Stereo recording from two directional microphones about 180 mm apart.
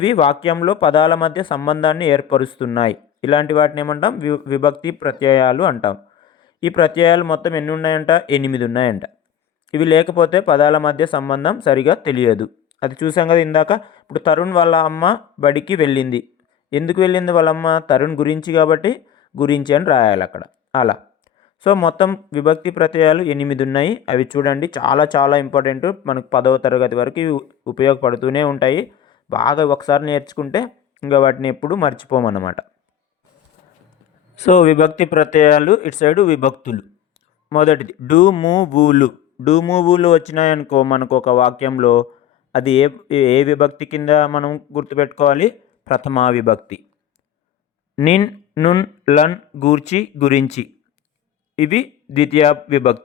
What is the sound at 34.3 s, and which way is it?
A man's voice, 40° left (ahead or behind).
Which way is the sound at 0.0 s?
30° left (ahead or behind).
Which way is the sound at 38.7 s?
45° left (ahead or behind).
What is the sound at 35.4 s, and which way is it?
Speech, 45° left (ahead or behind).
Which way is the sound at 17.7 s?
25° left (ahead or behind).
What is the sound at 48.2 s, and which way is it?
Speech, 20° left (ahead or behind).